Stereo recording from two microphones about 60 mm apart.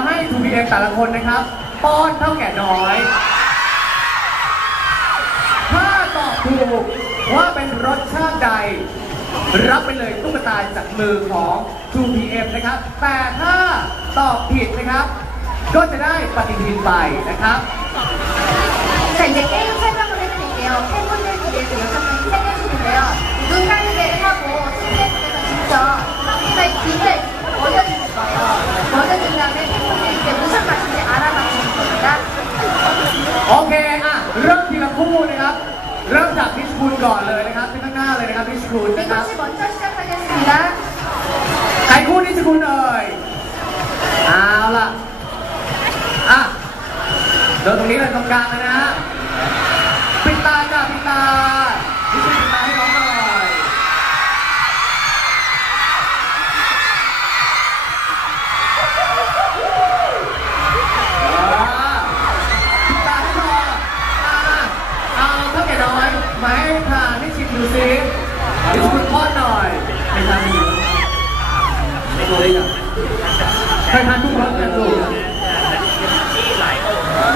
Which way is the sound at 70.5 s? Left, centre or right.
Right.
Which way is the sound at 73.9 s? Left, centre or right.
Centre.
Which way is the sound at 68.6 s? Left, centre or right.
Centre.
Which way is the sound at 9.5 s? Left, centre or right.
Left.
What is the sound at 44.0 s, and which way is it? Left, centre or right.
Music, left.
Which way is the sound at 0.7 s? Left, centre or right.
Centre.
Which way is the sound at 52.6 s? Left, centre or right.
Left.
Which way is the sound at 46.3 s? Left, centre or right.
Centre.